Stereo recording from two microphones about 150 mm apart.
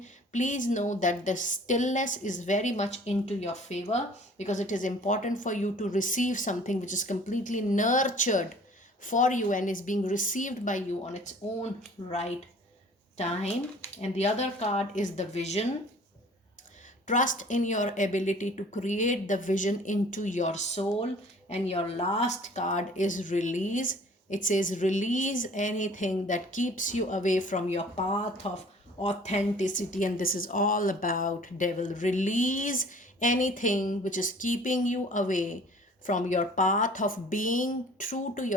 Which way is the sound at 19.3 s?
60° left (ahead or behind).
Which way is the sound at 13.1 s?
45° left (ahead or behind).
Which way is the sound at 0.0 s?
55° left (ahead or behind).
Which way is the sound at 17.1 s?
60° left (ahead or behind).